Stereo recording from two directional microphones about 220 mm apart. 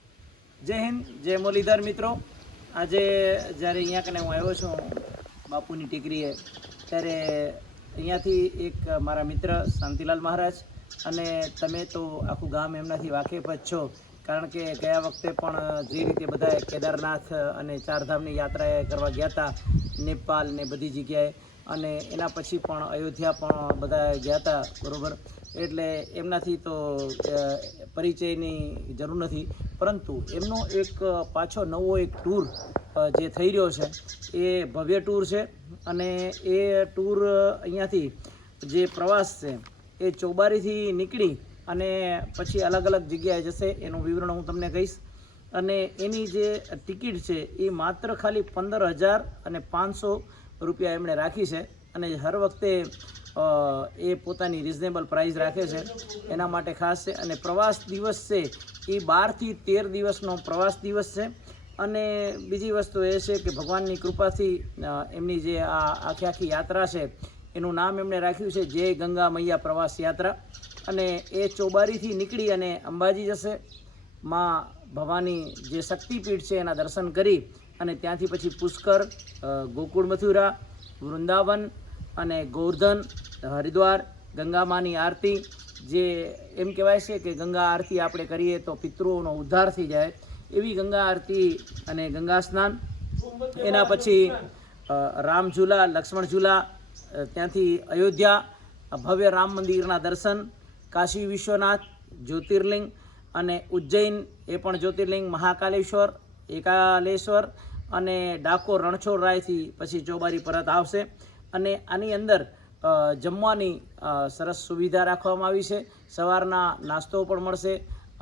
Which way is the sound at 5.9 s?
40° right (ahead or behind).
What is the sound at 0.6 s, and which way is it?
Speech, 10° right (ahead or behind).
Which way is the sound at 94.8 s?
15° right (ahead or behind).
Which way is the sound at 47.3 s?
10° right (ahead or behind).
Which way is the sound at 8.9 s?
15° right (ahead or behind).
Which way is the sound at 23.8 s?
15° right (ahead or behind).